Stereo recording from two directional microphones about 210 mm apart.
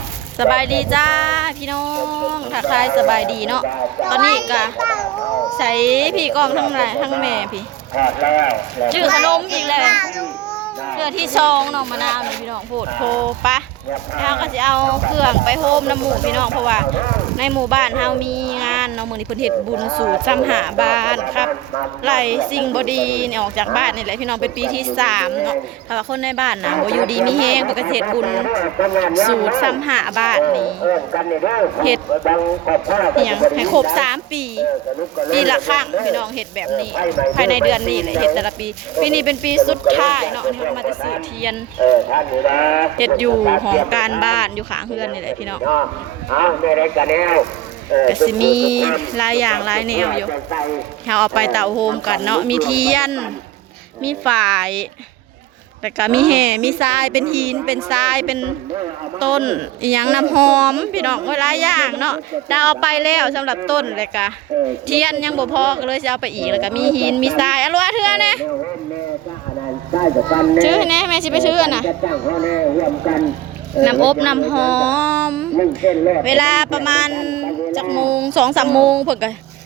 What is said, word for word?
สบายดีจ้าพี่น้องทักทายสบายดีเนาะตอนนี้กะใส่พี่กองทั้งไรทั้งแม่พี่จื้อขนมอีกเลยเพื่อที่ซองน้องมะนาวพี่น้องพูดโพปะแล้วก็จะเอาเครื่องไปโฮมน้ำหมูพี่น้องเพราะว่าในหมู่บ้านเฮามีงานเนาะมื้อนี้เพิ่นเฮ็ดบุญสู่ซ้ำหาบ้านครับไล่สิ่งบ่ดีนี่ออกจากบ้านนี่แหละพี่น้องเป็นปีที่สามเนาะถ้าว่าคนในบ้านน่ะบ่อยู่ดีมีแฮงเพิ่นก็เฮ็ดบุญสู่ซ้ำหาบ้านนี่เฮ็ดอีหยังให้ครบสามปีปีละครั้งพี่น้องเฮ็ดแบบนี้ภายในเดือนนี้แหละเฮ็ดแต่ละปีปีนี้เป็นปีสุดท้ายเนาะนี่มาจะซื้อเทียนเฮ็ดอยู่หอการบ้านอยู่ข้างเฮือนนี่แหละพี่น้องก็สิมีหลายอย่างหลายแนวอยู่เราเอาไปเตาโฮมกันเนาะมีเทียนมีฝ่ายแต่ก็มีแห่มีทรายเป็นหินเป็นทรายเป็นต้นอีหยังน้ำหอมพี่น้องหลายอย่างเนาะได้เอาไปแล้วสำหรับต้นเลยก็เทียนยังบ่พอก็เลยจะเอาไปอีกแล้วก็มีหินมีทรายอร่อยเถื่อเนี่ยชื่อแน่แม่สิไปชื่อน่ะน้ำอบน้ำหอมเวลาประมาณจักโมงสองสามโมงเพิ่นก็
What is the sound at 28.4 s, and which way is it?
Speech, 40° left (ahead or behind).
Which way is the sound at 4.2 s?
15° right (ahead or behind).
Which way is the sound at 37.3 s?
5° left (ahead or behind).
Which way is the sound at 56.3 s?
5° right (ahead or behind).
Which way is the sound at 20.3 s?
Centre (ahead or behind).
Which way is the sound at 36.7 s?
45° left (ahead or behind).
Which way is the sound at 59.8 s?
10° right (ahead or behind).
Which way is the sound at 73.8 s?
10° left (ahead or behind).